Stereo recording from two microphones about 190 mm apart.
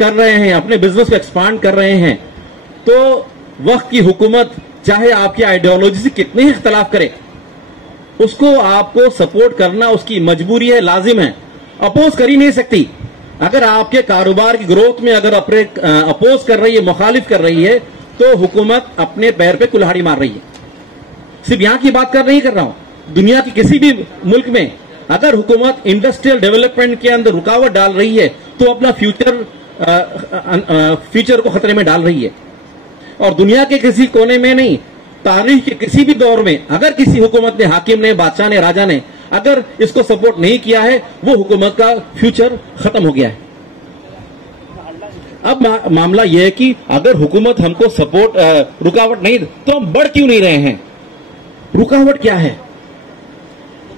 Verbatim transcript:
कर रहे हैं, अपने बिजनेस को एक्सपांड कर रहे हैं, तो वक्त की हुकूमत चाहे आपकी आइडियोलॉजी से कितने ही इख्तलाफ करे, उसको आपको सपोर्ट करना उसकी मजबूरी है, लाजिम है, अपोज कर ही नहीं सकती। अगर आपके कारोबार की ग्रोथ में अगर अपने अपोज कर रही है, मुखालिफ कर रही है, तो हुकूमत अपने पैर पे कुल्हाड़ी मार रही है। सिर्फ यहां की बात कर नहीं कर रहा हूं, दुनिया के किसी भी मुल्क में अगर हुकूमत इंडस्ट्रियल डेवलपमेंट के अंदर रुकावट डाल रही है तो अपना फ्यूचर आ, आ, आ, फ्यूचर को खतरे में डाल रही है। और दुनिया के किसी कोने में नहीं, तारीख के किसी भी दौर में अगर किसी हुकूमत ने, हाकिम ने, बादशाह ने, राजा ने अगर इसको सपोर्ट नहीं किया है, वो हुकूमत का फ्यूचर खत्म हो गया है। अब मा, मामला यह है कि अगर हुकूमत हमको सपोर्ट आ, रुकावट नहीं, तो हम बढ़ क्यों नहीं रहे हैं? रुकावट क्या है?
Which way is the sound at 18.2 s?
75° right (ahead or behind).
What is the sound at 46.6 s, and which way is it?
A man's voice, 40° right (ahead or behind).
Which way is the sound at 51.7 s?
60° right (ahead or behind).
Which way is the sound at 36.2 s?
70° right (ahead or behind).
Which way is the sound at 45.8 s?
70° right (ahead or behind).